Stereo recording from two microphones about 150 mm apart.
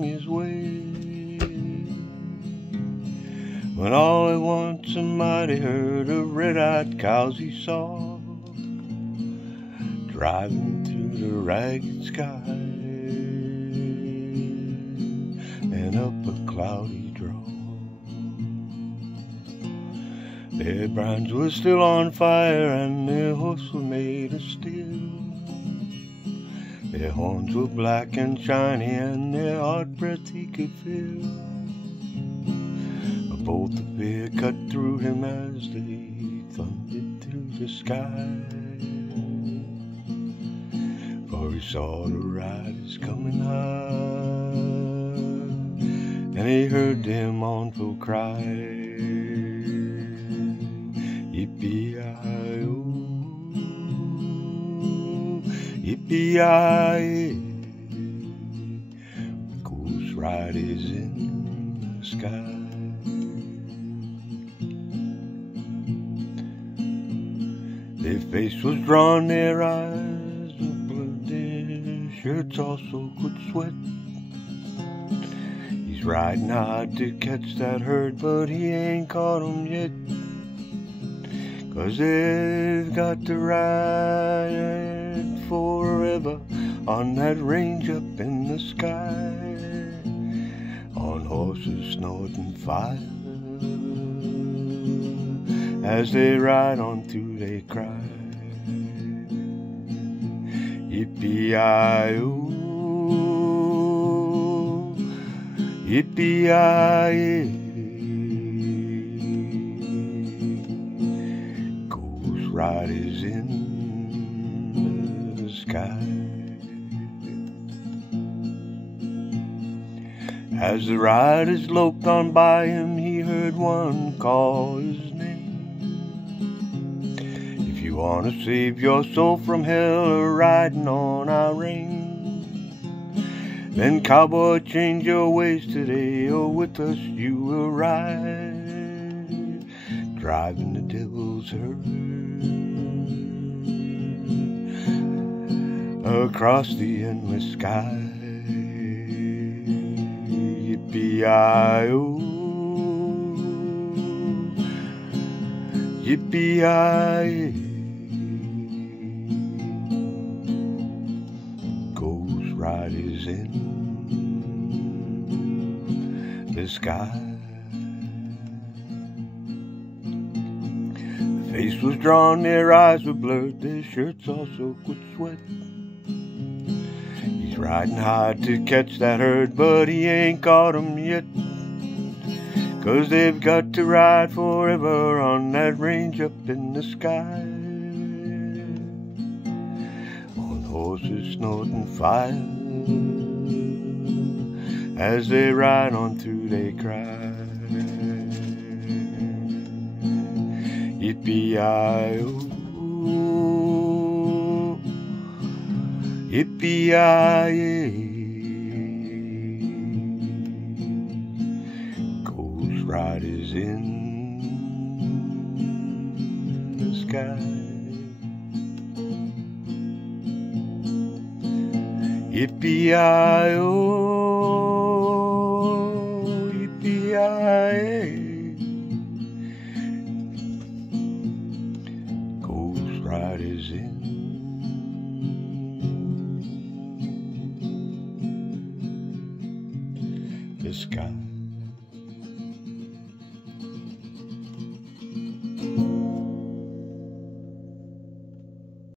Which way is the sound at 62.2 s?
Centre (ahead or behind).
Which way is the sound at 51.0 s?
Centre (ahead or behind).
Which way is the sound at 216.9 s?
Centre (ahead or behind).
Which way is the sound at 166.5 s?
5° left (ahead or behind).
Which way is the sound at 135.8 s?
5° left (ahead or behind).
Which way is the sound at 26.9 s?
5° right (ahead or behind).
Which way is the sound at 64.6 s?
40° left (ahead or behind).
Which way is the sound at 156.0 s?
5° left (ahead or behind).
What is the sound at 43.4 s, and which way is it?
Speech, 5° right (ahead or behind).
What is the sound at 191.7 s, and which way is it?
Speech, centre (ahead or behind).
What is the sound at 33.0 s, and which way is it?
Music, centre (ahead or behind).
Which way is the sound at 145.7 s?
5° left (ahead or behind).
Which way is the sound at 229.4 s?
Centre (ahead or behind).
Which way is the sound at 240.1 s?
5° right (ahead or behind).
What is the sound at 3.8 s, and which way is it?
Mantra, 5° right (ahead or behind).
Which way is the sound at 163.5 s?
35° left (ahead or behind).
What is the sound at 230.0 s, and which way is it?
Music, 35° left (ahead or behind).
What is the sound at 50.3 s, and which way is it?
Music, 35° left (ahead or behind).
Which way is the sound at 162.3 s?
Centre (ahead or behind).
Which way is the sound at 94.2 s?
35° left (ahead or behind).